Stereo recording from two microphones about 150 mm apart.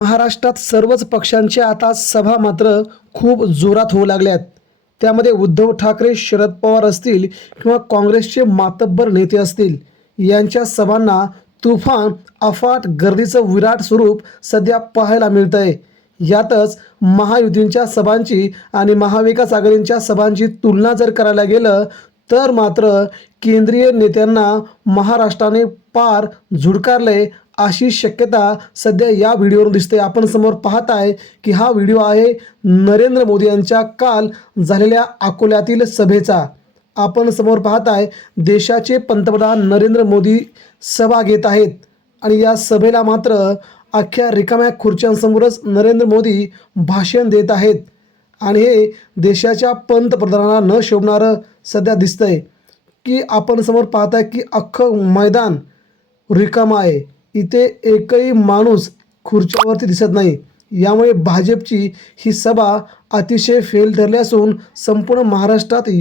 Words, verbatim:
महाराष्ट्रात सर्वच पक्षांच्या आता सभा मात्र खूप जोरात होऊ लागल्या आहेत। त्यामध्ये उद्धव ठाकरे, शरद पवार असतील किंवा काँग्रेसचे मातब्बर नेते असतील, यांच्या सभांना तुफान अफाट गर्दीचं विराट स्वरूप सध्या पाहायला मिळत आहे। यातच महायुतींच्या सभांची आणि महाविकास आघाडींच्या सभांची तुलना जर करायला गेलं तर मात्र केंद्रीय नेत्यांना महाराष्ट्राने पार झुडकारले अशी शक्यता सध्या या व्हिडिओवर दिसते। आपण समोर पाहत आहे की हा व्हिडिओ आहे नरेंद्र मोदी यांच्या काल झालेल्या अकोल्यातील सभेचा। आपण समोर पाहत आहे देशाचे पंतप्रधान नरेंद्र मोदी सभा घेत आहेत आणि या सभेला मात्र अख्ख्या रिकाम्या खुर्च्यांसमोरच नरेंद्र मोदी भाषण देत आहेत आणि हे देशाच्या पंतप्रधानांना न शोभणारं सध्या दिसतंय की आपण समोर पाहताय की अख्खं मैदान रिकामं आहे। इथे एकही माणूस खुर्च्यावरती दिसत नाही। यामुळे भाजपची ही सभा अतिशय फेल ठरली असून संपूर्ण महाराष्ट्रात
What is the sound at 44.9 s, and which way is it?
Speech, 35° left (ahead or behind).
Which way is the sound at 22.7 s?
40° left (ahead or behind).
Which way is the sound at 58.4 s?
35° left (ahead or behind).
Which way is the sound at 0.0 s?
60° left (ahead or behind).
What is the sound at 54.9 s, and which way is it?
Speech, 30° left (ahead or behind).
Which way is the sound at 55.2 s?
45° left (ahead or behind).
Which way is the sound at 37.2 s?
35° left (ahead or behind).